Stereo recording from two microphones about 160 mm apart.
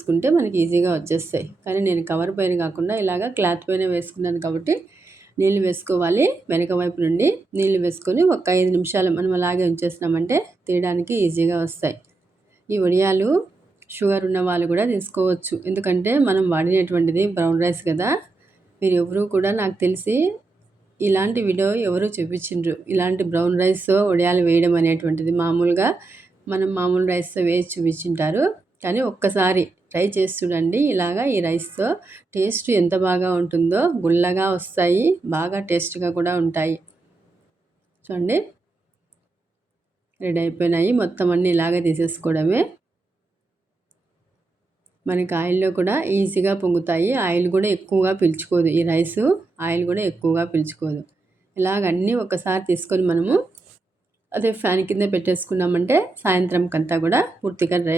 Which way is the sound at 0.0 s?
15° right (ahead or behind).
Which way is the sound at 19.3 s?
15° right (ahead or behind).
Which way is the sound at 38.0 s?
15° right (ahead or behind).